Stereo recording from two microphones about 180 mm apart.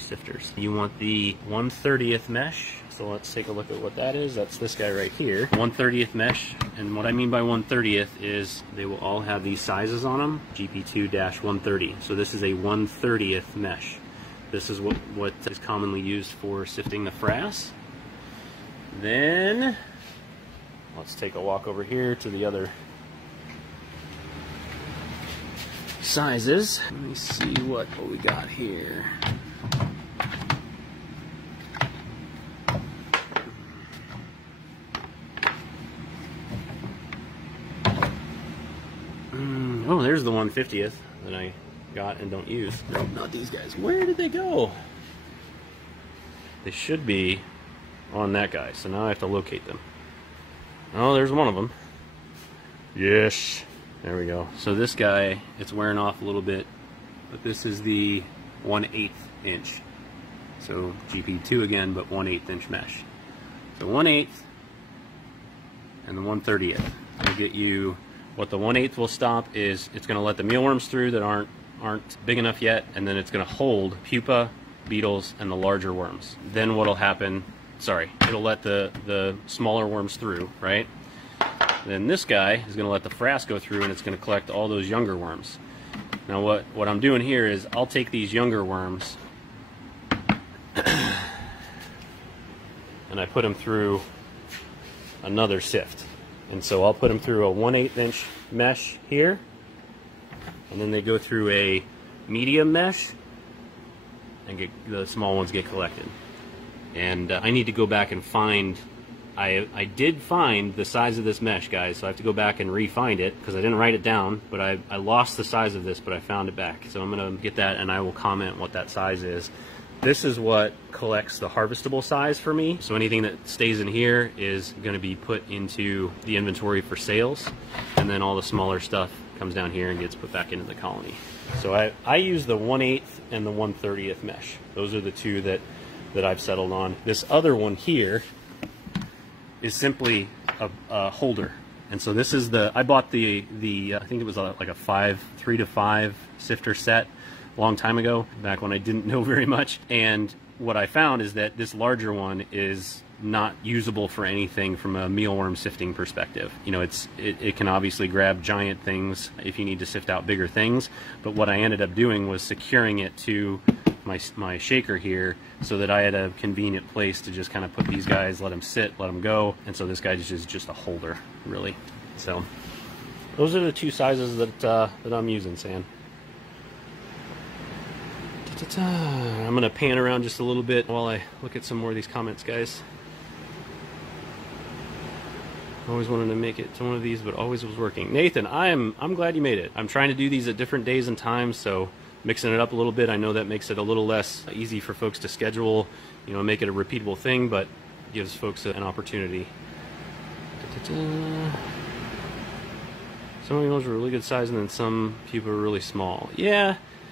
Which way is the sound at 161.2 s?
10° left (ahead or behind).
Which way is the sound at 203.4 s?
Centre (ahead or behind).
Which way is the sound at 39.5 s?
5° left (ahead or behind).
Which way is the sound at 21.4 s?
5° left (ahead or behind).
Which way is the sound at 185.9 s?
Centre (ahead or behind).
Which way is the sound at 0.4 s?
10° left (ahead or behind).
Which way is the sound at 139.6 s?
15° left (ahead or behind).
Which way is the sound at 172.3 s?
15° left (ahead or behind).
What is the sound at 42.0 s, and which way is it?
Speech, 10° left (ahead or behind).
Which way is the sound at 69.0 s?
5° right (ahead or behind).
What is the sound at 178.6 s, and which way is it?
Speech, centre (ahead or behind).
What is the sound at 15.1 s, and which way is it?
Speech, 10° left (ahead or behind).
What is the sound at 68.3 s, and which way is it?
Speech, centre (ahead or behind).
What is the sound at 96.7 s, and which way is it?
Speech, 20° left (ahead or behind).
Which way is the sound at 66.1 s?
15° left (ahead or behind).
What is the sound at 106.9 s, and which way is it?
Speech, 5° left (ahead or behind).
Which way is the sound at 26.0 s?
25° left (ahead or behind).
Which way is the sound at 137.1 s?
30° left (ahead or behind).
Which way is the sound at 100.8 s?
20° left (ahead or behind).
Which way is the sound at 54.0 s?
10° left (ahead or behind).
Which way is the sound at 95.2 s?
10° left (ahead or behind).